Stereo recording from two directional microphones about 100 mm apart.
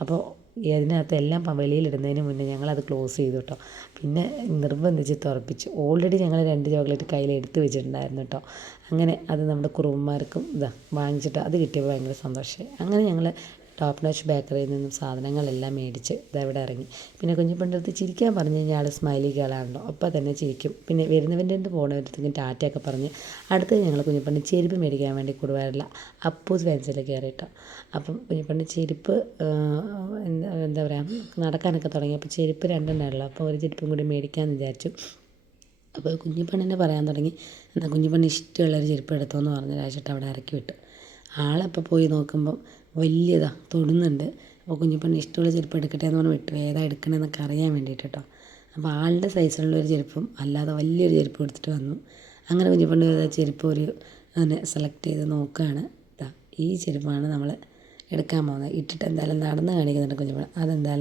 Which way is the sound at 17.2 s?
30° right (ahead or behind).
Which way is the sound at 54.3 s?
40° right (ahead or behind).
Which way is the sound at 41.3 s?
30° right (ahead or behind).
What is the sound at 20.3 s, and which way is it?
Speech, 35° right (ahead or behind).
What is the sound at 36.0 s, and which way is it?
Speech, 25° right (ahead or behind).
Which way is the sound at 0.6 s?
30° right (ahead or behind).